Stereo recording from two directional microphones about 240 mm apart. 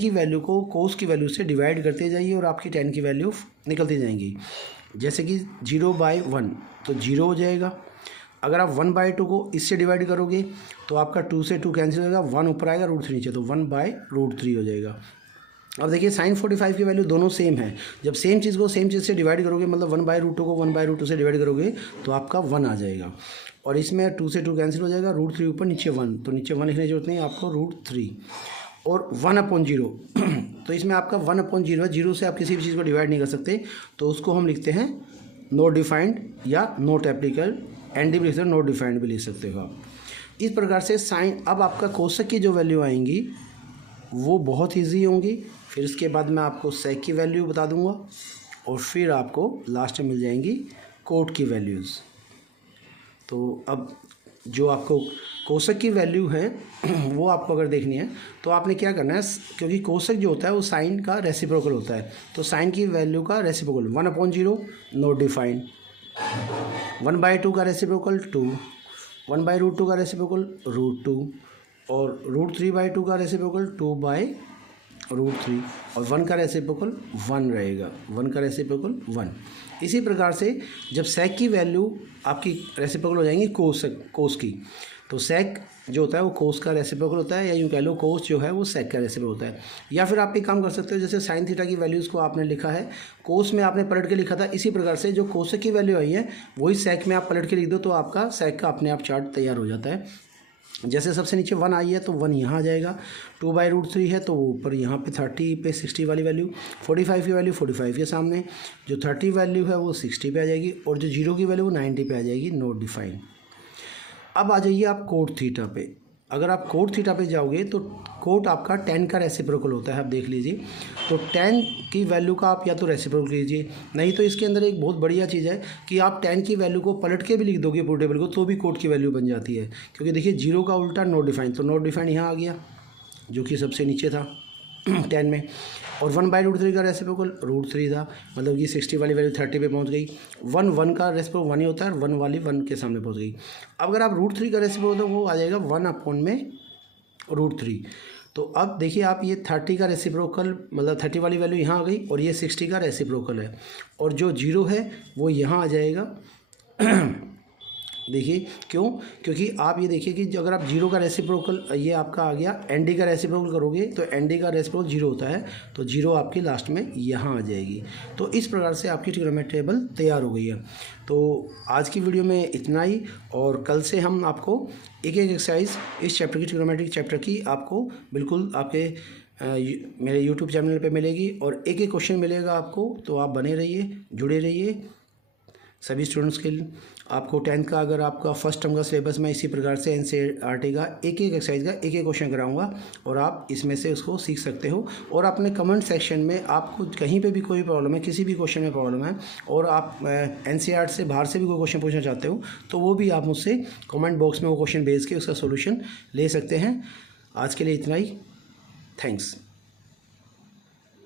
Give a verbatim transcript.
की वैल्यू को कोस की वैल्यू से डिवाइड करते जाइए और आपकी टेन की वैल्यू निकलती जाएंगी। जैसे कि जीरो बाई वन तो जीरो हो जाएगा। अगर आप वन बाई टू को इससे डिवाइड करोगे तो आपका टू से टू कैंसिल हो जाएगा, वन ऊपर आएगा, रूट थ्री नीचे, तो वन बाई रूट थ्री हो जाएगा। अब देखिए साइन फोर्टी फाइव की वैल्यू दोनों सेम है। जब सेम चीज़ को सेम चीज़ से डिवाइड करोगे, मतलब वन बाई रूट टू को वन बाई रूट टू से डिवाइड करोगे तो आपका वन आ जाएगा। और इसमें टू से टू कैंसिल हो जाएगा, रूट थ्री ऊपर नीचे वन, तो नीचे वन लिखने की जरूरत नहीं, आपको रूट थ्री। और वन अपॉन जीरो तो इसमें आपका वन अपॉन जीरो है, जीरो से आप किसी भी चीज़ को डिवाइड नहीं कर सकते, तो उसको हम लिखते हैं नॉट डिफाइंड या नॉट एप्लीकेबल, एन डी भी लिख सकते हो, नॉट डिफाइंड भी लिख सकते हो आप। इस प्रकार से साइन, अब आपका कोसक की जो वैल्यू आएंगी वो बहुत ईजी होंगी। फिर उसके बाद मैं आपको सेक की वैल्यू बता दूंगा और फिर आपको लास्ट में मिल जाएंगी कोट की वैल्यूज़। तो अब जो आपको कोसक की वैल्यू है वो आपको अगर देखनी है तो आपने क्या करना है, क्योंकि कोसक जो होता है वो साइन का रेसिप्रोकल होता है, तो साइन की वैल्यू का reciprocal one upon zero not defined, one by two का reciprocal to, one by root two का रेसिप्रोकल रूट टू, और रूट थ्री बाई टू का reciprocal two by root three, और वन का रेसिप्रोकल वन रहेगा, one का reciprocal one. इसी प्रकार से जब सेक की वैल्यू आपकी रेसिप्रोकल हो जाएंगी कोसक कोस की, तो सेक जो होता है वो कोस का रेसिप्रोकल होता है, या यूँ कह लो कोस जो है वो सेक का रेसिप्रोकल होता है। या फिर आप एक काम कर सकते हो, जैसे साइन थीटा की वैल्यूज़ को आपने लिखा है कोस में, आपने पलट के लिखा था, इसी प्रकार से जो कोसक की वैल्यू आई है वही सेक में आप पलट के लिख दो, तो आपका सेक का अपने आप चार्ट तैयार हो जाता है। जैसे सबसे नीचे वन आई है तो वन यहाँ आ जाएगा, टू बाई रूट थ्री है तो ऊपर यहाँ पे थर्टी पे सिक्सटी वाली वैल्यू, फोर्टी फाइव की वैल्यू फोर्टी फाइव के सामने, जो थर्टी वैल्यू है वो सिक्सटी पे आ जाएगी, और जो जीरो की वैल्यू वो नाइन्टी पे आ जाएगी, नोट डिफाइन। अब आ जाइए आप कोट थीटा पे। अगर आप कोट थीटा पे जाओगे तो कोट आपका टेन का रेसिप्रोकल होता है, आप देख लीजिए। तो टेन की वैल्यू का आप या तो रेसिप्रोकल लीजिए, नहीं तो इसके अंदर एक बहुत बढ़िया चीज़ है कि आप टेन की वैल्यू को पलट के भी लिख दोगे पूरे टेबल को, तो भी कोट की वैल्यू बन जाती है। क्योंकि देखिए जीरो का उल्टा नॉट डिफाइन, तो नॉट डिफाइन यहाँ आ गया जो कि सबसे नीचे था टेन में, और वन बाई रूट थ्री का रेसिप्रोकल रूट थ्री था, मतलब कि सिक्सटी वाली वैल्यू थर्टी पे पहुंच गई। वन वन का रेसिप्रोकल वन ही होता है, वन वाली वन के सामने पहुंच गई। अब अगर आप रूट थ्री का रेसिप्रोकल तो वो आ जाएगा वन अपॉन में रूट थ्री। तो अब देखिए आप ये थर्टी का रेसिप्रोकल, मतलब थर्टी वाली वैल्यू यहाँ आ गई, और ये सिक्सटी का रेसिप्रोकल है, और जो जीरो है वो यहाँ आ जाएगा। देखिए क्यों, क्योंकि आप ये देखिए कि अगर आप जीरो का रेसिप्रोकल, ये आपका आ गया एन डी का रेसिप्रोकल करोगे तो एन डी का रेसिप्रोकल जीरो होता है, तो जीरो आपकी लास्ट में यहाँ आ जाएगी। तो इस प्रकार से आपकी ट्रिग्नोमेट्री टेबल तैयार हो गई है। तो आज की वीडियो में इतना ही, और कल से हम आपको एक एक एक्सरसाइज इस चैप्टर की, ट्रिग्नोमेट्रिक चैप्टर की आपको बिल्कुल आपके आ, मेरे यूट्यूब चैनल पर मिलेगी, और एक एक क्वेश्चन मिलेगा आपको। तो आप बने रहिए, जुड़े रहिए सभी स्टूडेंट्स के लिए। आपको टेंथ का अगर आपका फर्स्ट टर्म का सिलेबस मैं इसी प्रकार से N C E R T का एक एक एक्सरसाइज का एक एक क्वेश्चन कराऊंगा, और आप इसमें से उसको सीख सकते हो। और अपने कमेंट सेक्शन में आपको कहीं पे भी कोई प्रॉब्लम है, किसी भी क्वेश्चन में प्रॉब्लम है, और आप N C E R T से बाहर से भी कोई क्वेश्चन पूछना चाहते हो, तो वो भी आप मुझसे कमेंट बॉक्स में वो क्वेश्चन भेज के उसका सोल्यूशन ले सकते हैं। आज के लिए इतना ही, थैंक्स।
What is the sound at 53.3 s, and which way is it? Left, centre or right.
Speech, right.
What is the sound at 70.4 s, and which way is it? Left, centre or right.
Speech, right.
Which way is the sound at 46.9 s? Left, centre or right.
Right.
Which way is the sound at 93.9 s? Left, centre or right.
Right.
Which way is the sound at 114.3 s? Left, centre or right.
Right.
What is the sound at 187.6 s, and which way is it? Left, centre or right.
A man's voice, right.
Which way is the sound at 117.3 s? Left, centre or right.
Right.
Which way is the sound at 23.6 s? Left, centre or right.
Right.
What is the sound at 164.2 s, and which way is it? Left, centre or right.
Speech, right.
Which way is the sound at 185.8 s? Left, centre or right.
Right.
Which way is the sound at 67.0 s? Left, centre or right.
Right.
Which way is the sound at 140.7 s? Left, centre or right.
Right.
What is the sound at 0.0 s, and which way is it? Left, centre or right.
Speech, right.